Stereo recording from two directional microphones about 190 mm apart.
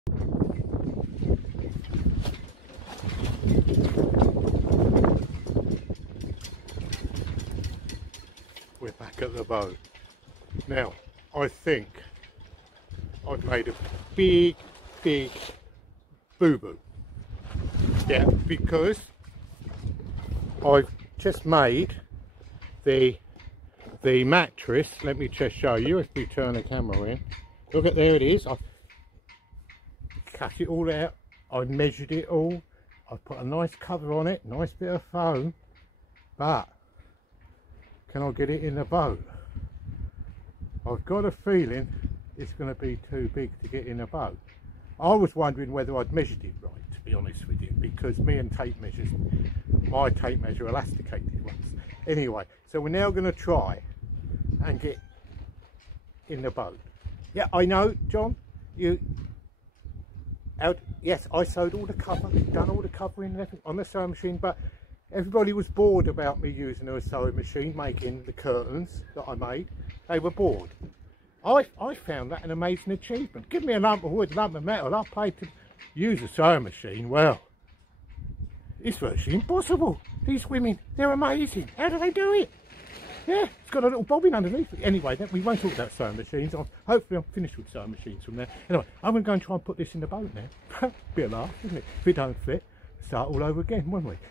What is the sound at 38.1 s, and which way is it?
Speech, 15° left (ahead or behind).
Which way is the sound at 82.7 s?
55° left (ahead or behind).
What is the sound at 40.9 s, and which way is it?
Speech, 15° left (ahead or behind).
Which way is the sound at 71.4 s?
5° left (ahead or behind).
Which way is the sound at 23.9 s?
10° right (ahead or behind).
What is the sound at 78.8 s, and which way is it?
Speech, 10° left (ahead or behind).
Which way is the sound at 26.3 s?
15° left (ahead or behind).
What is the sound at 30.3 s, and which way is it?
Speech, 10° left (ahead or behind).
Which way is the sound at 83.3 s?
10° left (ahead or behind).